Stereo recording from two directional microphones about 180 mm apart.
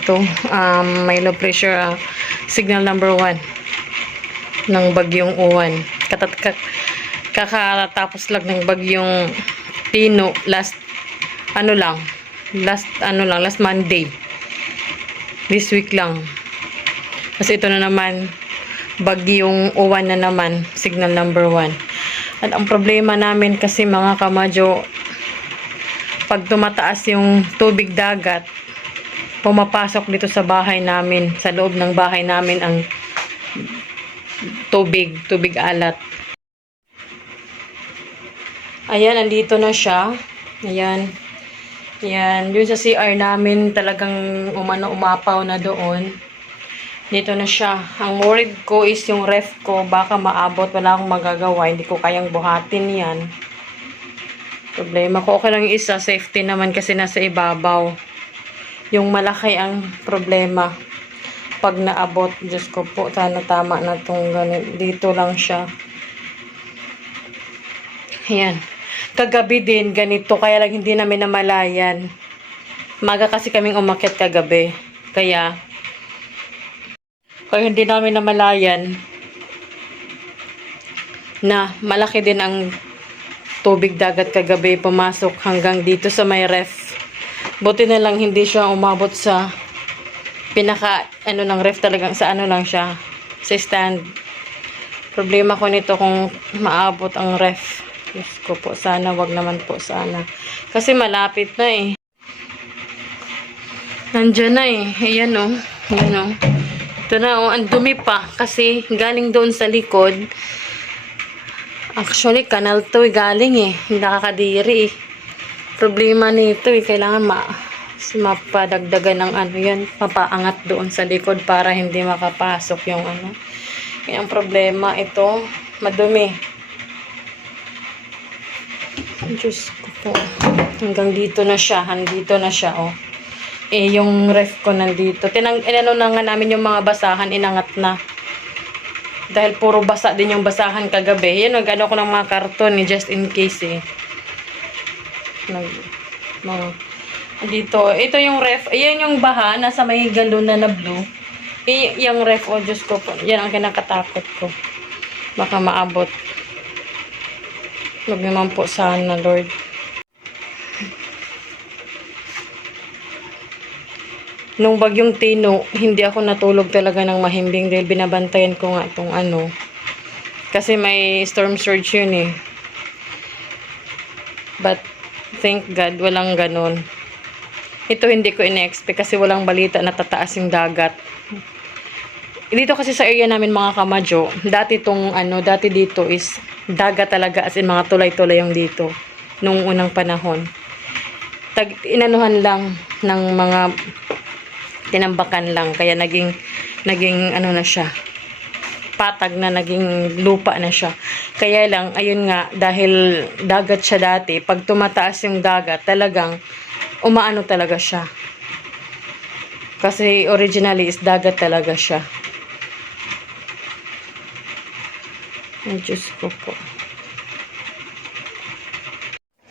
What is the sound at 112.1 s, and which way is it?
A woman's voice, 20° left (ahead or behind).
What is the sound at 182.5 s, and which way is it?
Speech, 10° left (ahead or behind).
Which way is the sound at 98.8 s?
10° left (ahead or behind).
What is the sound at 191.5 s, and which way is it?
A woman's voice, 10° left (ahead or behind).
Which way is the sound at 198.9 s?
15° left (ahead or behind).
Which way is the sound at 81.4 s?
5° left (ahead or behind).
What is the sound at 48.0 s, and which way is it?
Speech, 15° right (ahead or behind).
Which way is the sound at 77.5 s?
Centre (ahead or behind).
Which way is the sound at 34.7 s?
Centre (ahead or behind).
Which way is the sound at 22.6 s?
5° left (ahead or behind).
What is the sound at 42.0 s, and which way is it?
Speech, centre (ahead or behind).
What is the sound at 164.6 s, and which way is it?
Speech, 10° left (ahead or behind).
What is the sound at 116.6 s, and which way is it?
Speech, 10° right (ahead or behind).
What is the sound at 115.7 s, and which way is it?
A woman's voice, 15° left (ahead or behind).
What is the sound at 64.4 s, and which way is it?
Speech, 15° left (ahead or behind).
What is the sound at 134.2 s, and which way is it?
A woman's voice, 10° right (ahead or behind).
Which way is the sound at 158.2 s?
5° left (ahead or behind).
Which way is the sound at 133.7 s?
Centre (ahead or behind).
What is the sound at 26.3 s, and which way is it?
Speech, 15° left (ahead or behind).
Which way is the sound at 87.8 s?
Centre (ahead or behind).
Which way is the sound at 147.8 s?
Centre (ahead or behind).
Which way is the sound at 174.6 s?
15° left (ahead or behind).